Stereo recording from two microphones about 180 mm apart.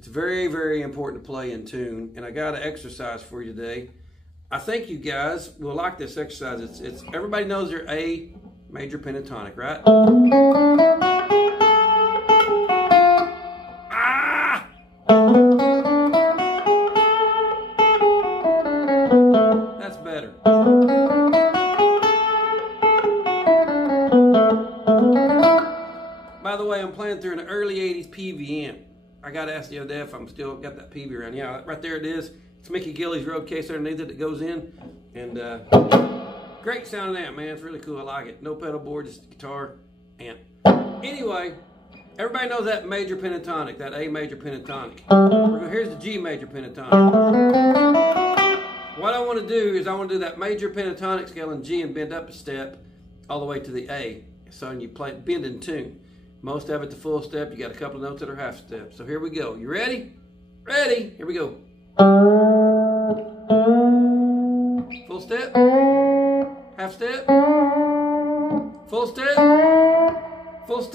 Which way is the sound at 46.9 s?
25° left (ahead or behind).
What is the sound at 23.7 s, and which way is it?
Music, 25° left (ahead or behind).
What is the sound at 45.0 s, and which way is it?
Speech, 25° left (ahead or behind).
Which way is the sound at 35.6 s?
25° left (ahead or behind).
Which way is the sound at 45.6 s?
5° left (ahead or behind).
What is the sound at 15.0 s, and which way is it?
Music, 25° left (ahead or behind).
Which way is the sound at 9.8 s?
25° left (ahead or behind).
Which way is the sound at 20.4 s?
25° left (ahead or behind).